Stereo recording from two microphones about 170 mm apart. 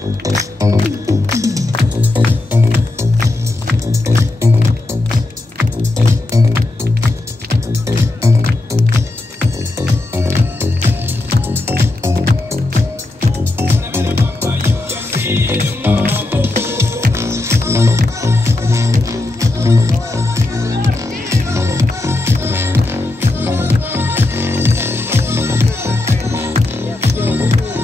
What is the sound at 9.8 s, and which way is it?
Music, 15° right (ahead or behind).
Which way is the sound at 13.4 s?
15° right (ahead or behind).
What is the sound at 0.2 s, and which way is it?
Music, 20° right (ahead or behind).